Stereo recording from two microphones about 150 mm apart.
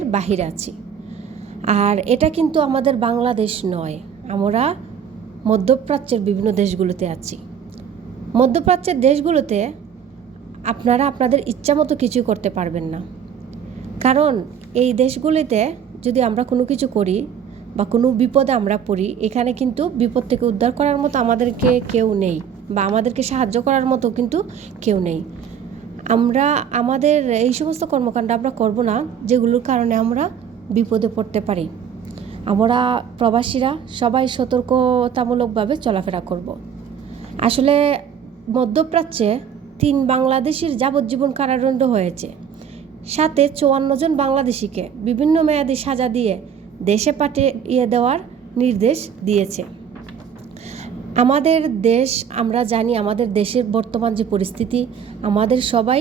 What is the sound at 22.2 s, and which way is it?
A woman's voice, 50° right (ahead or behind).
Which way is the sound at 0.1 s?
45° right (ahead or behind).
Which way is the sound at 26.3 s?
45° right (ahead or behind).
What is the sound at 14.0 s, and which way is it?
A woman's voice, 45° right (ahead or behind).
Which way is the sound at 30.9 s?
35° right (ahead or behind).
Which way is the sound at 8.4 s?
45° right (ahead or behind).